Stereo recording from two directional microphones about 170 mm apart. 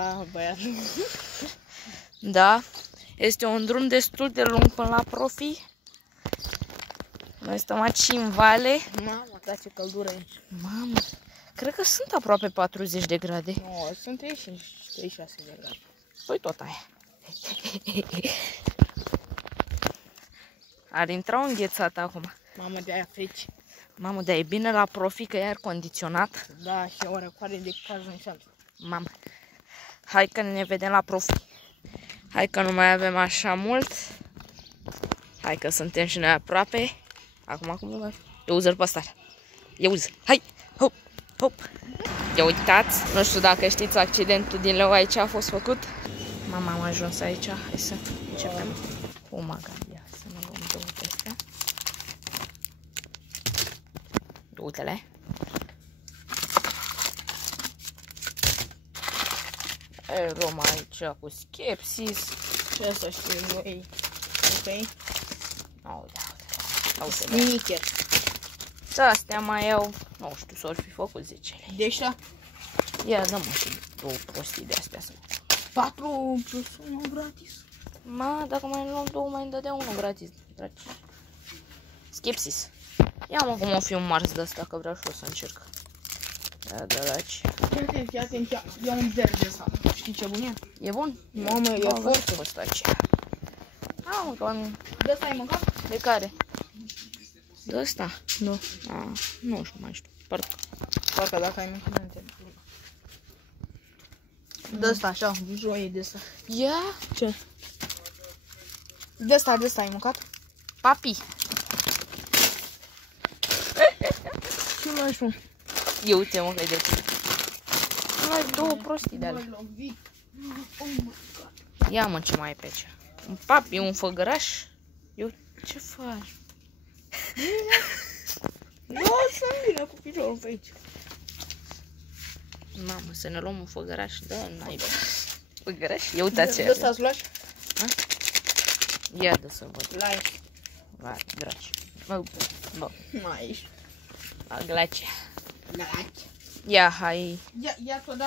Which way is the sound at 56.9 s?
30° left (ahead or behind).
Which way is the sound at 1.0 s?
5° left (ahead or behind).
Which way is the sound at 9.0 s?
50° left (ahead or behind).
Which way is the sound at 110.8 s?
Centre (ahead or behind).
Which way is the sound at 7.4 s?
5° right (ahead or behind).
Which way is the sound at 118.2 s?
15° left (ahead or behind).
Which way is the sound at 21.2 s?
Centre (ahead or behind).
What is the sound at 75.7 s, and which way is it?
Speech, centre (ahead or behind).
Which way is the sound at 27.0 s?
60° left (ahead or behind).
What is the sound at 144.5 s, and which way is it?
Speech, 35° right (ahead or behind).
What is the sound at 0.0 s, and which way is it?
Speech, 45° left (ahead or behind).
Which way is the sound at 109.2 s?
45° left (ahead or behind).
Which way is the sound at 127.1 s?
5° right (ahead or behind).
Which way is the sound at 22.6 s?
45° left (ahead or behind).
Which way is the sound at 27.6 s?
40° left (ahead or behind).